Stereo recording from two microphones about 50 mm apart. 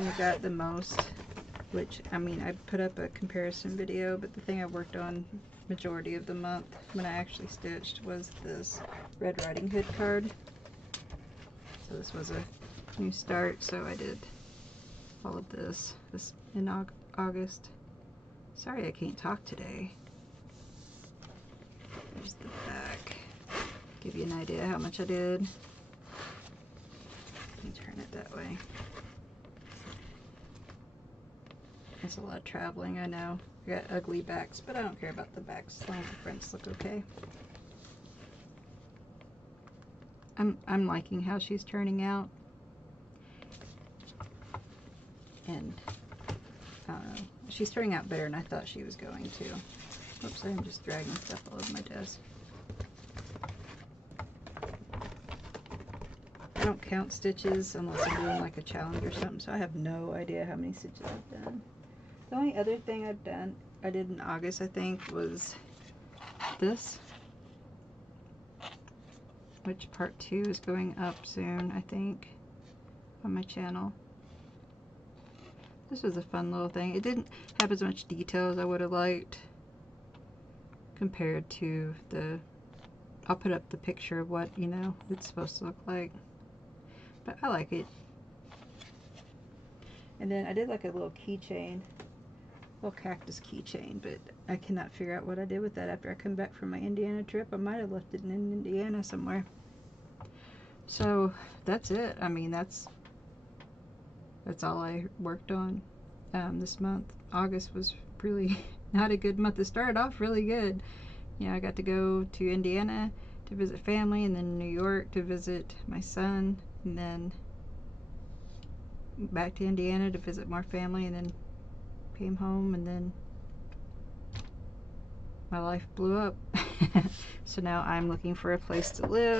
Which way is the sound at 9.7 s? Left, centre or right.
Centre.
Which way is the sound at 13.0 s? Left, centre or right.
Left.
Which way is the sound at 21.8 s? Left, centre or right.
Centre.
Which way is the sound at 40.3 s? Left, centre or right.
Left.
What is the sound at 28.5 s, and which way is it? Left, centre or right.
Speech, centre.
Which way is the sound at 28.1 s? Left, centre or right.
Left.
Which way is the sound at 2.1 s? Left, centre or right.
Centre.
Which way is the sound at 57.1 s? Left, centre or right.
Left.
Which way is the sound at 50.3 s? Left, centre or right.
Left.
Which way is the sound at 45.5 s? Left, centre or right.
Left.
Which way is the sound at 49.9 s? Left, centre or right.
Left.